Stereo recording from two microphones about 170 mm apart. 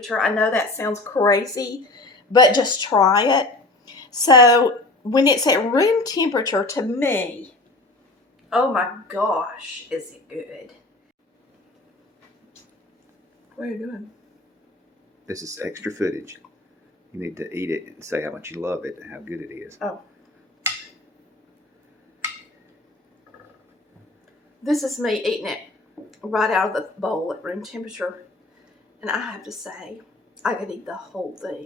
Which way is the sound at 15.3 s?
20° right (ahead or behind).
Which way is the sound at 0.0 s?
5° left (ahead or behind).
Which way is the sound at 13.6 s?
10° right (ahead or behind).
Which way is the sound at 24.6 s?
Centre (ahead or behind).